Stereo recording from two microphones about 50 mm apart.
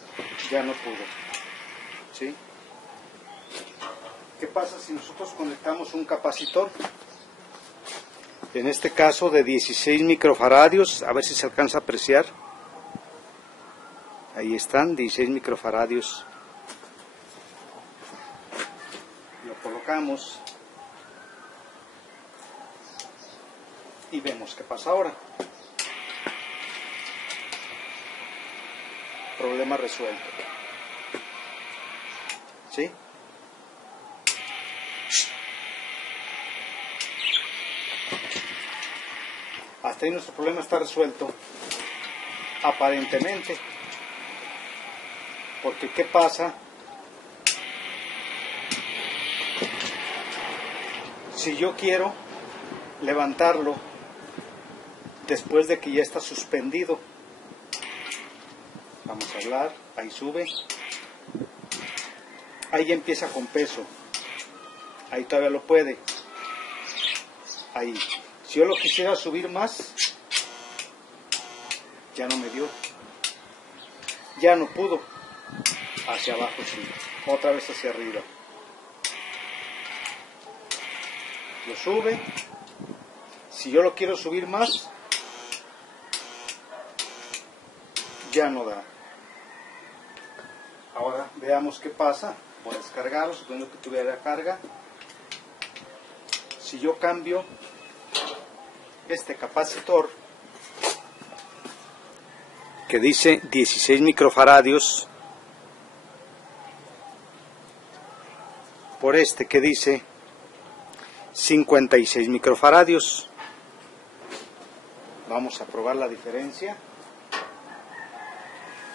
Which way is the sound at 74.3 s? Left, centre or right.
Centre.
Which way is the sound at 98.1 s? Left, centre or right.
Centre.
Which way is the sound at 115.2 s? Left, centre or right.
Centre.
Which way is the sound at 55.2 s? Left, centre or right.
Centre.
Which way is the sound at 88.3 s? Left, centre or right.
Centre.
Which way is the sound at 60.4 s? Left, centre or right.
Centre.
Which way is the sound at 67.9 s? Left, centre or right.
Centre.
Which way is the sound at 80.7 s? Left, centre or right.
Centre.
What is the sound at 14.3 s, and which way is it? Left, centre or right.
Speech, left.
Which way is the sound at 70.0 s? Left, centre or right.
Centre.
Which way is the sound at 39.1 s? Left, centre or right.
Centre.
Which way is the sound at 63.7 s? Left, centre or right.
Centre.